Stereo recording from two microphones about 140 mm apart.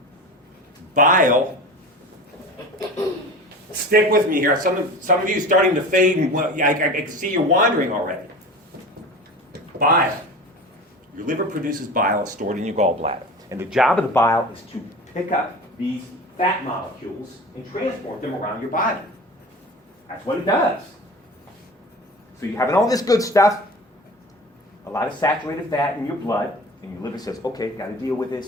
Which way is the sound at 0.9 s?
70° right (ahead or behind).